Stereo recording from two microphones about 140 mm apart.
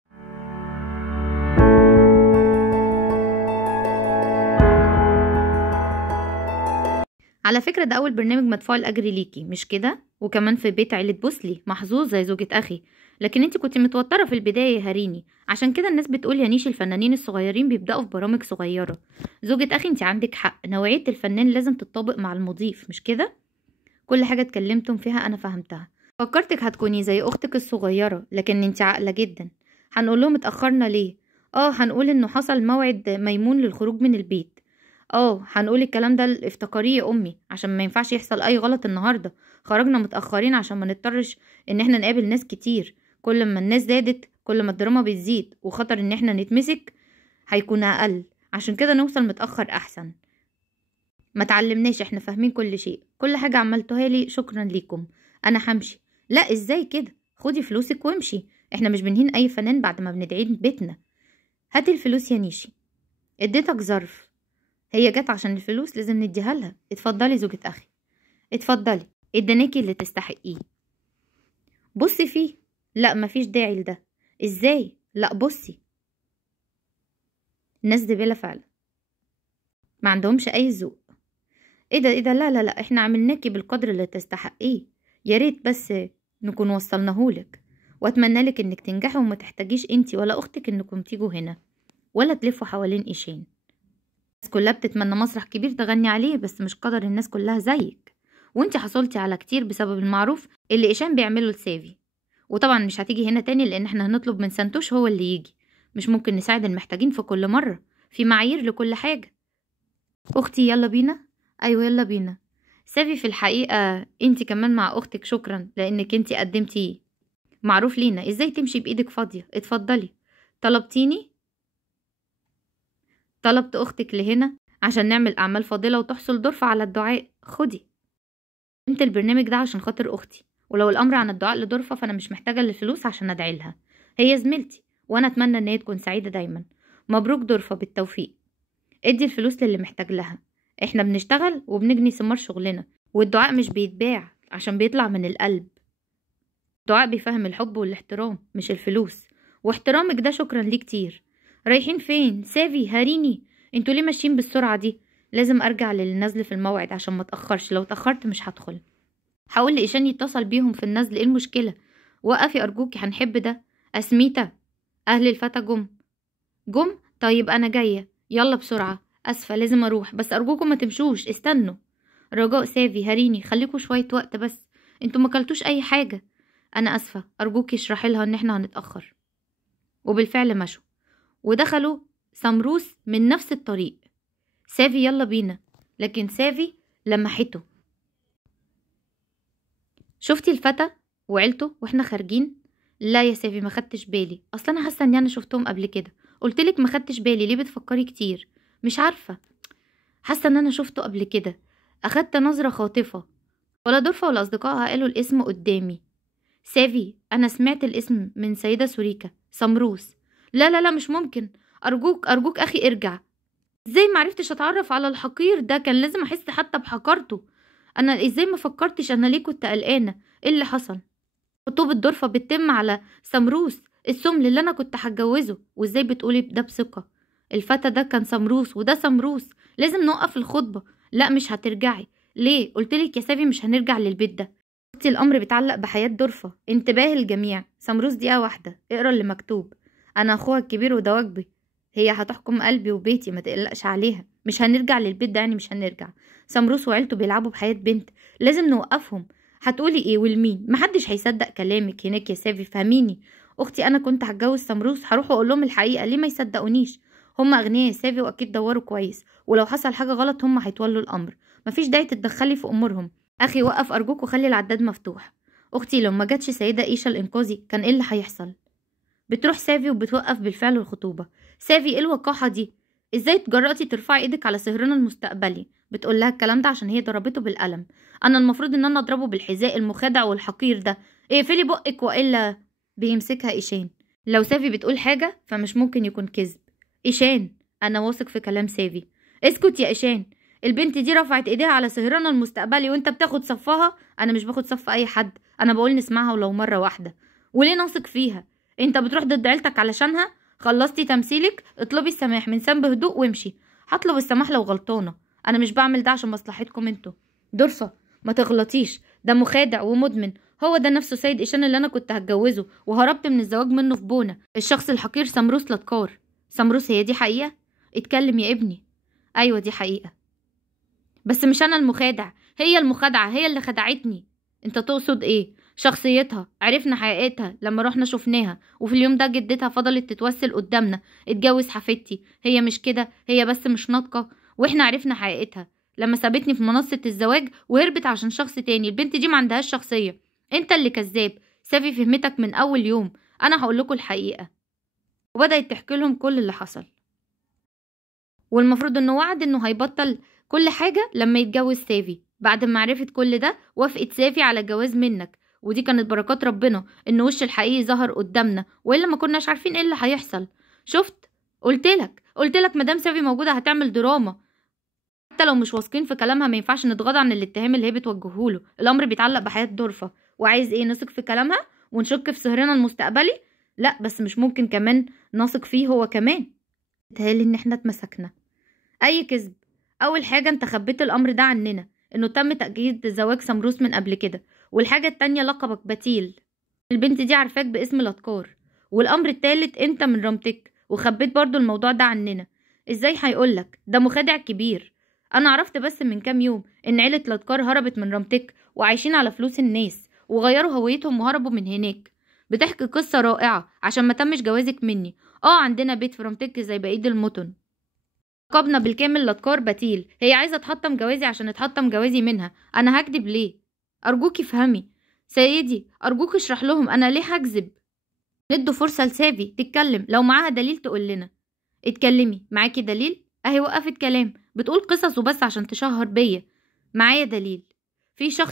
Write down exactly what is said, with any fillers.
على فكرة ده أول برنامج مدفوع الأجر ليكي مش كده؟ وكمان في بيت عيلة بوسلي محظوظ زي زوجة أخي، لكن انتي كنتي متوترة في البداية يا هريني، عشان كده الناس بتقول يا نيش الفنانين الصغيرين بيبدأوا في برامج صغيرة. زوجة أخي انتي عندك حق، نوعية الفنان لازم تتطابق مع المضيف مش كده؟ كل حاجة اتكلمتم فيها أنا فهمتها. فكرتك هتكوني زي أختك الصغيرة، لكن انتي عاقلة جدا. هنقول لهم اتأخرنا ليه؟ اه هنقول انه حصل موعد ميمون للخروج من البيت. اه هنقول الكلام ده افتكريه يا امي، عشان ما ينفعش يحصل اي غلط النهارده. خرجنا متاخرين عشان ما نضطرش ان احنا نقابل ناس كتير. كل ما الناس زادت كل ما الدراما بتزيد، وخطر ان احنا نتمسك هيكون اقل، عشان كده نوصل متاخر احسن. ما تعلمناش، احنا فاهمين كل شيء. كل حاجه عملتوها لي شكرا ليكم، انا همشي. لا ازاي كده؟ خدي فلوسك وامشي، احنا مش بنهين اي فنان بعد ما بندعين بيتنا. هاتي الفلوس يا نيشي، اديتك ظرف، هي جت عشان الفلوس لازم نديها لها. اتفضلي زوجة اخي، اتفضلي، اداناكي اللي تستحقيه. بصي فيه، لا مفيش داعي لده. ازاي؟ لا بصي، الناس دي بلا فعلا، ما عندهمش اي ذوق. ايه ده ايه ده؟ لا لا لا، احنا عملناكي بالقدر اللي تستحقيه، يا ريت بس نكون وصلناهولك. واتمنى لك انك تنجحي وما تحتاجيش انتي ولا اختك انكم تيجوا هنا ولا تلفوا حوالين ايشين. الناس كلها بتتمنى مسرح كبير تغني عليه، بس مش قدر الناس كلها زيك، وانتي حصلتي على كتير بسبب المعروف اللي ايشان بيعمله لسافي. وطبعا مش هتيجي هنا تاني لان احنا هنطلب من سنتوش هو اللي يجي. مش ممكن نساعد المحتاجين في كل مرة، في معايير لكل حاجة. اختي يلا بينا. ايوه يلا بينا. سافي في الحقيقة انتي كمان مع اختك شكرا لانك انتي قدمتي معروف لينا. ازاي تمشي بايدك فاضية؟ اتفضلي. طلبتيني؟ طلبت اختك لهنا عشان نعمل اعمال فاضلة وتحصل ضرفة على الدعاء. خدي انت البرنامج ده عشان خاطر اختي، ولو الامر عن الدعاء لضرفة فانا مش محتاجة للفلوس عشان ادعي لها. هي زميلتي وانا اتمنى ان هي تكون سعيدة دايما. مبروك ضرفة، بالتوفيق. ادي الفلوس للي محتاج لها. احنا بنشتغل وبنجني ثمار شغلنا، والدعاء مش بيتباع عشان بيطلع من القلب. الدعاء بيفهم الحب والاحترام مش الفلوس، واحترامك ده شكرا ليه كتير. رايحين فين؟ سافي هاريني، انتوا ليه ماشيين بالسرعة دي؟ لازم ارجع للنزل في الموعد عشان ما اتأخرش، لو اتأخرت مش هدخل. حاول لإيشان يتصل بيهم في النزل. ايه المشكلة؟ وقفي ارجوكي، هنحب ده. اسميتا، اهل الفتى جم جم طيب انا جاية، يلا بسرعة. اسفة لازم اروح، بس ارجوكم ما تمشوش، استنوا. رجاء سافي هاريني، خليكوا شوية وقت بس، انتوا ما كلتوش اي حاجة. انا اسفة، ارجوكي اشرحي لها ان احنا هنتأخر. وبالفعل مشوا ودخلوا سمروس من نفس الطريق. سافي يلا بينا، لكن سافي لمحته. شفتي الفتى وعيلته واحنا خارجين؟ لا يا سافي ما خدتش بالي، اصلا انا حاسه ان انا شفتهم قبل كده. قلتلك ما خدتش بالي، ليه بتفكري كتير؟ مش عارفه، حاسه ان انا شفته قبل كده. اخدت نظره خاطفه، ولا ضرفه ولا اصدقائها قالوا الاسم قدامي. سافي انا سمعت الاسم من سيده سوريكا، سمروس. لا لا لا مش ممكن، ارجوك ارجوك اخي ارجع. ازاي معرفتش اتعرف على الحقير ده؟ كان لازم احس حتى بحقارته. انا ازاي ما فكرتش؟ انا ليه كنت قلقانه؟ ايه اللي حصل؟ خطوبه ضرفه بتتم على سمروس السمل اللي انا كنت هتجوزه، وازاي بتقولي ده بثقه؟ الفتى ده كان سمروس وده سمروس، لازم نوقف الخطبه. لا مش هترجعي. ليه؟ قلتلك يا سافي مش هنرجع للبيت ده. قلتي الامر بيتعلق بحياه ضرفه. انتباه الجميع، سمروس دقيقه واحده اقرا اللي مكتوب. انا اخوها الكبير وده واجبي، هي هتحكم قلبي وبيتي، ما تقلقش عليها. مش هنرجع للبيت ده، يعني مش هنرجع. سمروس وعيلته بيلعبوا بحياه بنت، لازم نوقفهم. هتقولي ايه والمين؟ محدش هيصدق كلامك هناك يا سافي، فهميني. اختي انا كنت هتجوز سمروس، هروح اقول لهم الحقيقه، ليه ما يصدقونيش؟ هم اغنياء يا سافي واكيد دوروا كويس، ولو حصل حاجه غلط هم هيتولوا الامر، مفيش داعي تتدخلي في امورهم. اخي وقف ارجوك وخلي العداد مفتوح. اختي لو ما جاتش سيده ايشا الانقاذي كان ايه اللي هيحصل؟ بتروح سافي وبتوقف بالفعل الخطوبه. سافي ايه الوقاحه دي؟ ازاي اتجرأتي ترفعي ايدك على صهرنا المستقبلي؟ بتقول لها الكلام ده عشان هي ضربته بالقلم. انا المفروض ان انا اضربه بالحذاء المخادع والحقير ده. اقفلي بقك والا بيمسكها ايشان. لو سافي بتقول حاجه فمش ممكن يكون كذب. ايشان انا واثق في كلام سافي. اسكت يا ايشان، البنت دي رفعت ايديها على صهرنا المستقبلي وانت بتاخد صفها. انا مش باخد صف اي حد، انا بقول نسمعها ولو مره واحده. وليه نثق فيها؟ انت بتروح ضد عيلتك علشانها؟ خلصتي تمثيلك؟ اطلبي السماح من سام بهدوء وامشي. هطلب السماح لو غلطانه، انا مش بعمل ده عشان مصلحتكم انتوا. ضرفه ما تغلطيش، ده مخادع ومدمن، هو ده نفسه سيد ايشان اللي انا كنت هتجوزه وهربت من الزواج منه في بونا. الشخص الحقير سمروس لطكار. سمروس هي دي حقيقه؟ اتكلم يا ابني. ايوه دي حقيقه، بس مش انا المخادع، هي المخادعه، هي اللي خدعتني. انت تقصد ايه؟ شخصيتها عرفنا حقيقتها لما رحنا شفناها، وفي اليوم ده جدتها فضلت تتوسل قدامنا اتجوز حفيدتي. هي مش كده، هي بس مش ناطقه، واحنا عرفنا حقيقتها لما سابتني في منصه الزواج وهربت عشان شخص تاني. البنت دي ما عندهاش شخصيه، انت اللي كذاب. سافي فهمتك من اول يوم. انا هقول لكم الحقيقه. وبدات تحكي لهم كل اللي حصل، والمفروض انه وعد انه هيبطل كل حاجه لما يتجوز سافي. بعد ما عرفت كل ده وافقت سافي على جواز منك، ودي كانت بركات ربنا ان وش الحقيقي ظهر قدامنا، والا ما كناش عارفين ايه اللي هيحصل. شفت؟ قلتلك قلتلك مدام سافي موجوده هتعمل دراما. حتى لو مش واثقين في كلامها ما ينفعش نتغاضى عن الاتهام اللي هي بتوجهه له. الامر بيتعلق بحياه ضرفه، وعايز ايه؟ نثق في كلامها ونشك في صهرنا المستقبلي؟ لا بس مش ممكن كمان نثق فيه هو كمان. بيتهيألي ان احنا اتمسكنا. اي كذب. اول حاجه انت خبيت الامر ده عننا، انه تم تأكيد زواج سمروس من قبل كده، والحاجه التانيه لقبك بتيل، البنت دي عارفاك باسم لطكار، والامر التالت انت من رمتك وخبيت برضو الموضوع ده عننا. ازاي هيقولك؟ ده مخادع كبير. انا عرفت بس من كام يوم ان عيله لطكار هربت من رمتك وعايشين على فلوس الناس، وغيروا هويتهم وهربوا من هناك. بتحكي قصه رائعه عشان ما تمش جوازك مني. اه عندنا بيت في رمتك زي بقيه المدن، لقبنا بالكامل لطكار بتيل. هي عايزه تحطم جوازي عشان اتحطم جوازي منها. انا هكذب ليه؟ ارجوكي فهمي سيدي، ارجوك اشرح لهم انا ليه هكذب. ندوا فرصه لسافي تتكلم، لو معاها دليل تقول لنا. اتكلمي. معاكي دليل؟ اهي وقفت كلام، بتقول قصص وبس عشان تشهر بيا. معايا دليل. في شخص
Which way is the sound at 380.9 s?
15° right (ahead or behind).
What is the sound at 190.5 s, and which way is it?
A woman's voice, 10° right (ahead or behind).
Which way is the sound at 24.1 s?
15° right (ahead or behind).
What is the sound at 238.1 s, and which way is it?
A woman's voice, 20° right (ahead or behind).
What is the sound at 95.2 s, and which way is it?
A woman's voice, 15° right (ahead or behind).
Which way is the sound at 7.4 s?
20° right (ahead or behind).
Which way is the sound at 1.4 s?
Centre (ahead or behind).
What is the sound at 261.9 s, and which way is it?
A woman's voice, 20° right (ahead or behind).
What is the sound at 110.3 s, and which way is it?
A woman's voice, 15° right (ahead or behind).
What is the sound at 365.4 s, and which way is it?
Speech, 10° right (ahead or behind).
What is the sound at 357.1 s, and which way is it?
Speech, 5° right (ahead or behind).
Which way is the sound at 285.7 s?
10° right (ahead or behind).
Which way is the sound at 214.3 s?
5° right (ahead or behind).